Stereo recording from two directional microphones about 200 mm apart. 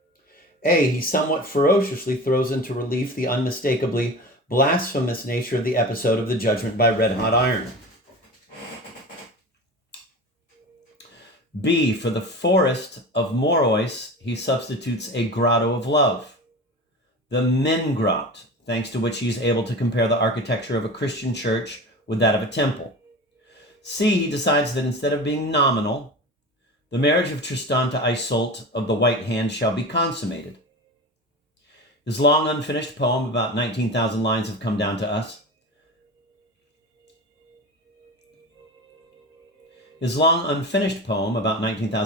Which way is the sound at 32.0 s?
60° left (ahead or behind).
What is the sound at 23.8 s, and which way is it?
Speech, 60° left (ahead or behind).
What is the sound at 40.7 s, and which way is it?
Speech, 60° left (ahead or behind).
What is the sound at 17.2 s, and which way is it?
Speech, 60° left (ahead or behind).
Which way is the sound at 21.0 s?
60° left (ahead or behind).